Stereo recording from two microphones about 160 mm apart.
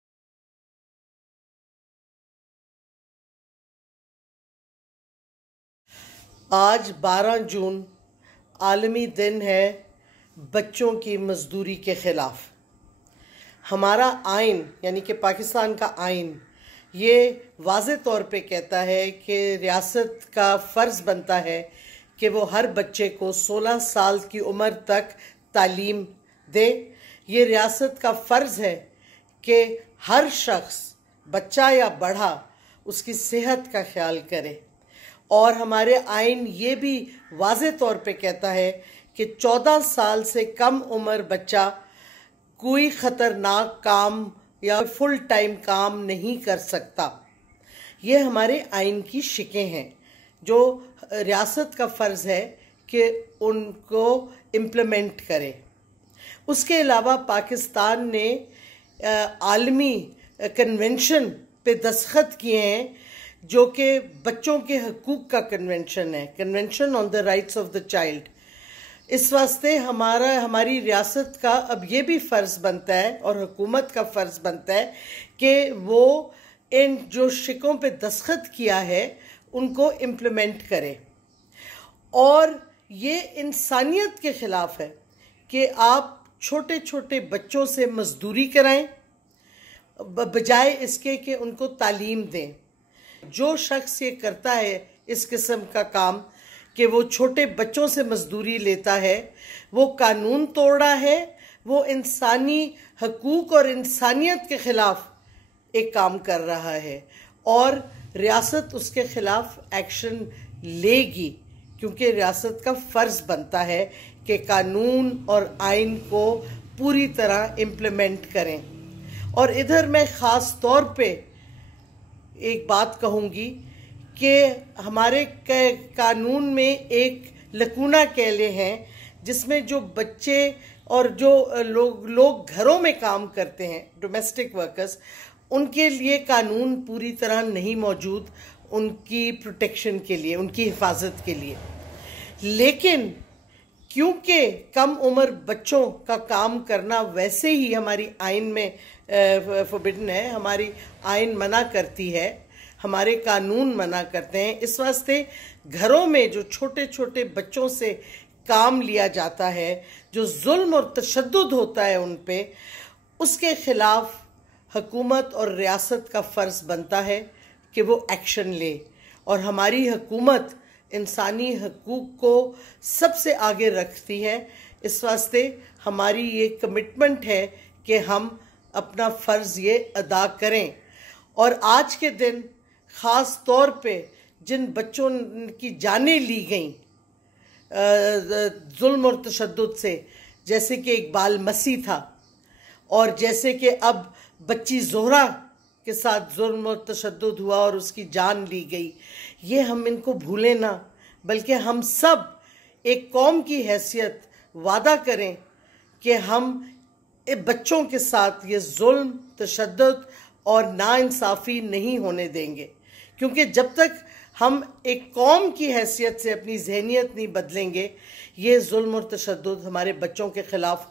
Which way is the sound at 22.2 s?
15° left (ahead or behind).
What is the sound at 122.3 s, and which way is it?
A woman's voice, 15° left (ahead or behind).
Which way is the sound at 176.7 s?
15° left (ahead or behind).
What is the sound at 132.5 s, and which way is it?
Speech, 20° left (ahead or behind).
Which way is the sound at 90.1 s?
20° left (ahead or behind).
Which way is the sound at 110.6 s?
20° left (ahead or behind).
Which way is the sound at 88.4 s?
15° left (ahead or behind).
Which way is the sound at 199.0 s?
20° left (ahead or behind).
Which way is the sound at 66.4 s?
15° left (ahead or behind).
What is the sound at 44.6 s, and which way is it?
A woman's voice, 15° left (ahead or behind).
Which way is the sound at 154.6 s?
15° left (ahead or behind).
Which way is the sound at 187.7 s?
15° left (ahead or behind).